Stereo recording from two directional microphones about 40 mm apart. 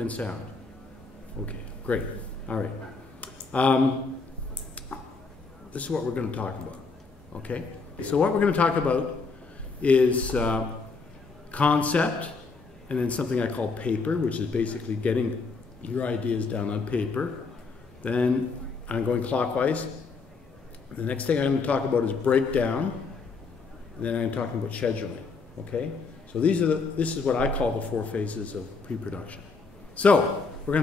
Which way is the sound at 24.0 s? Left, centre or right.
Left.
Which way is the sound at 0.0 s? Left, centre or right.
Left.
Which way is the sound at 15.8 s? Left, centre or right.
Left.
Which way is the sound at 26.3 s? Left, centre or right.
Left.